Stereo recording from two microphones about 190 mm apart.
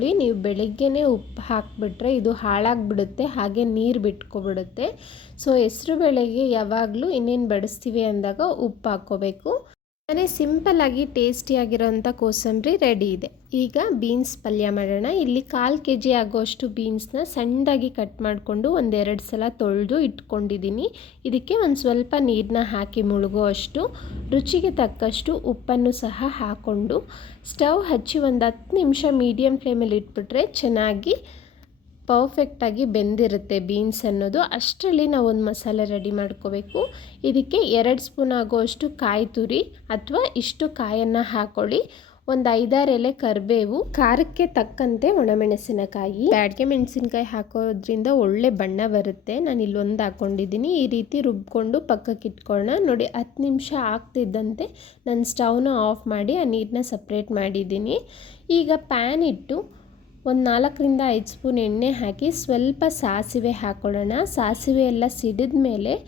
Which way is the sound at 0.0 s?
30° left (ahead or behind).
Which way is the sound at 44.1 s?
45° left (ahead or behind).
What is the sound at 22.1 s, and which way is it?
A woman's voice, 30° left (ahead or behind).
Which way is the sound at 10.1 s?
50° left (ahead or behind).